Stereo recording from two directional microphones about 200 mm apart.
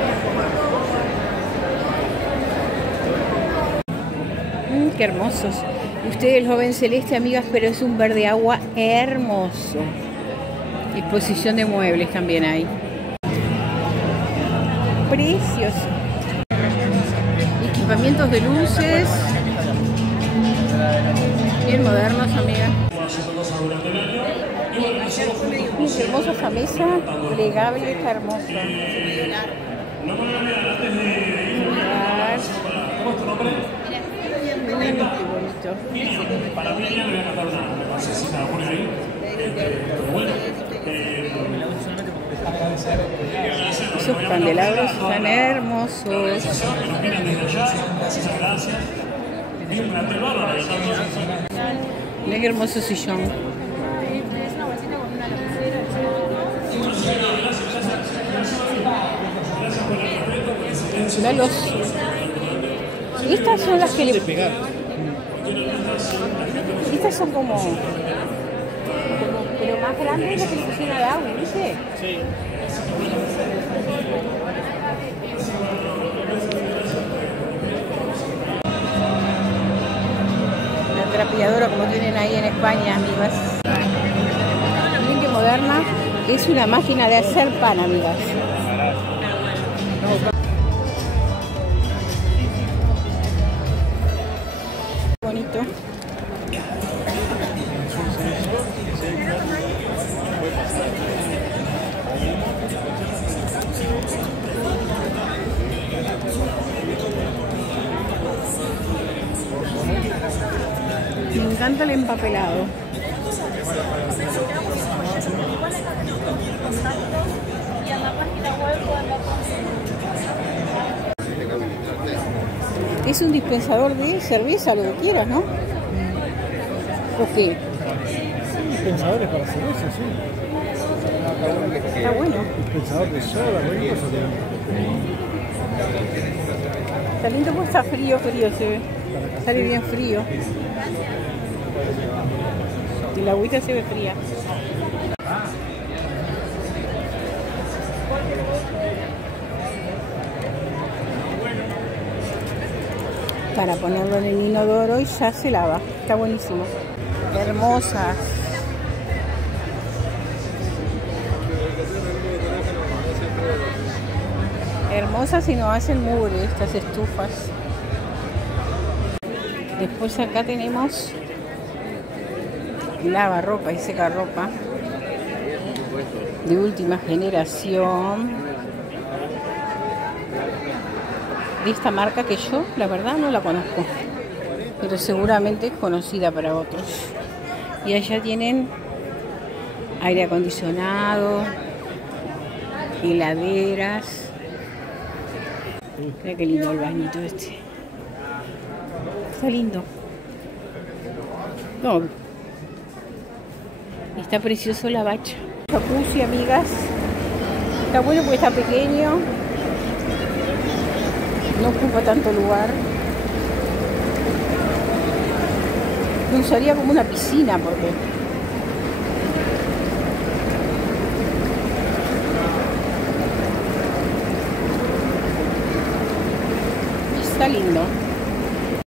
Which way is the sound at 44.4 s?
5° left (ahead or behind).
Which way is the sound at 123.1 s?
15° left (ahead or behind).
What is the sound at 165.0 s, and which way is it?
Speech, centre (ahead or behind).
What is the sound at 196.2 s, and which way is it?
A woman's voice, 10° left (ahead or behind).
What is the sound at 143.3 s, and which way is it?
Speech, 10° left (ahead or behind).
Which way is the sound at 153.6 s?
15° left (ahead or behind).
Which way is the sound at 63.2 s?
5° right (ahead or behind).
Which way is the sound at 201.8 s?
10° left (ahead or behind).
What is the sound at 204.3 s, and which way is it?
A woman's voice, 5° left (ahead or behind).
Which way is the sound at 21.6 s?
5° left (ahead or behind).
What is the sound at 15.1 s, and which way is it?
Speech, 10° left (ahead or behind).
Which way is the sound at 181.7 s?
5° right (ahead or behind).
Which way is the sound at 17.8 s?
Centre (ahead or behind).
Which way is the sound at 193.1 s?
Centre (ahead or behind).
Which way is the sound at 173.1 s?
Centre (ahead or behind).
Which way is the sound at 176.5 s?
5° right (ahead or behind).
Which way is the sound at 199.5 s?
10° left (ahead or behind).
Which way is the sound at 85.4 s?
15° left (ahead or behind).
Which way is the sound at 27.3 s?
5° right (ahead or behind).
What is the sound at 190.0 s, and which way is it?
Speech, 10° left (ahead or behind).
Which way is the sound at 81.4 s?
Centre (ahead or behind).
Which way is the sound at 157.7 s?
5° left (ahead or behind).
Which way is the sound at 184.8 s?
Centre (ahead or behind).